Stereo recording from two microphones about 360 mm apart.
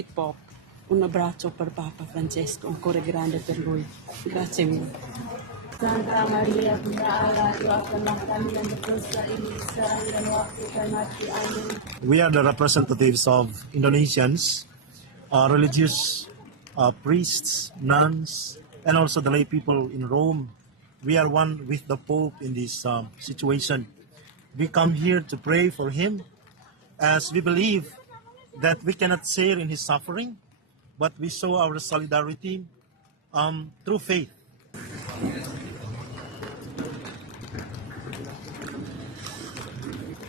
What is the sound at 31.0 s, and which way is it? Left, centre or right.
Speech, right.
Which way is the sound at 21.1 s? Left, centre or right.
Right.